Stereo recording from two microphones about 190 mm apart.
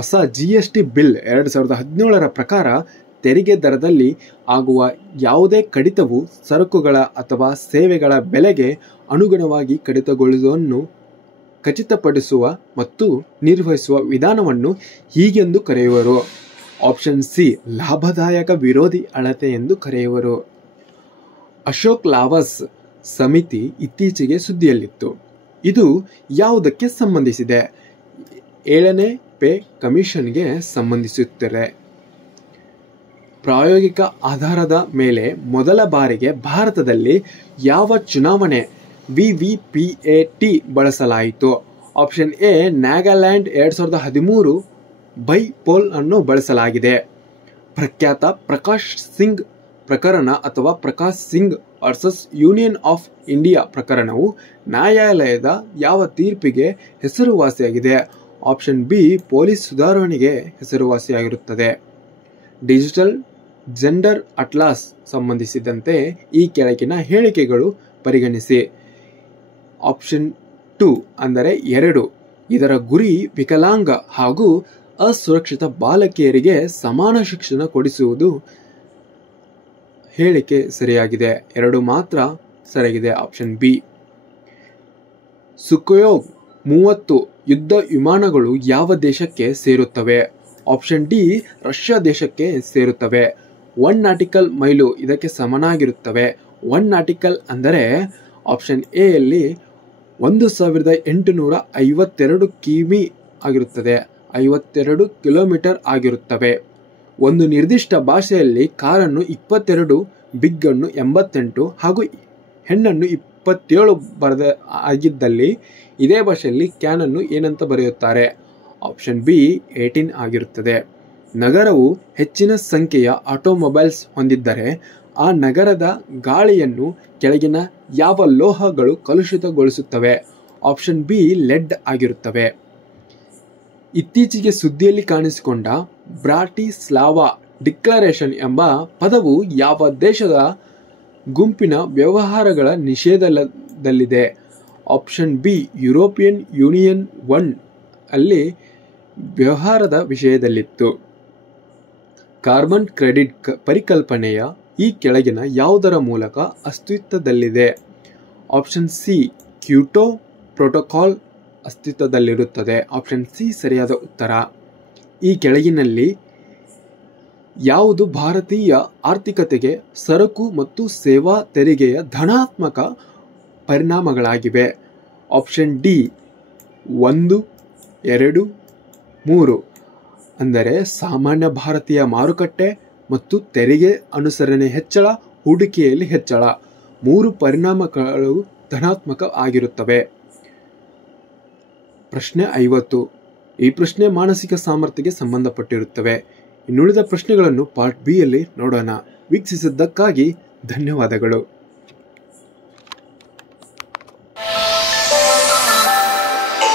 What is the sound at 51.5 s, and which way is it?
Speech, 30° right (ahead or behind).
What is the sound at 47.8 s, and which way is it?
Speech, 10° right (ahead or behind).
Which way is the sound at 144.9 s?
10° right (ahead or behind).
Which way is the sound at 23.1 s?
10° right (ahead or behind).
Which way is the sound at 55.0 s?
10° right (ahead or behind).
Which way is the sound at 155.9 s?
30° right (ahead or behind).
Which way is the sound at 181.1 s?
30° right (ahead or behind).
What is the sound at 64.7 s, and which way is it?
Speech, 10° right (ahead or behind).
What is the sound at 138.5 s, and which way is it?
Speech, 30° right (ahead or behind).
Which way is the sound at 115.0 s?
10° right (ahead or behind).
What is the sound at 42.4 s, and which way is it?
Speech, 10° right (ahead or behind).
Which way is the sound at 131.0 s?
10° right (ahead or behind).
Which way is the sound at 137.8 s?
10° right (ahead or behind).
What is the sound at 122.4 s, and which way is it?
Speech, 30° right (ahead or behind).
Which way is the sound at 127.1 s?
10° right (ahead or behind).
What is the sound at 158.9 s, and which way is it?
Speech, 15° right (ahead or behind).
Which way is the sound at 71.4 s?
15° right (ahead or behind).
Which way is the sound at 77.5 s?
30° right (ahead or behind).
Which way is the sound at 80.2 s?
10° right (ahead or behind).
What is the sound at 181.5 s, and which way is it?
Speech, 10° right (ahead or behind).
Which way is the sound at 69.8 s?
10° right (ahead or behind).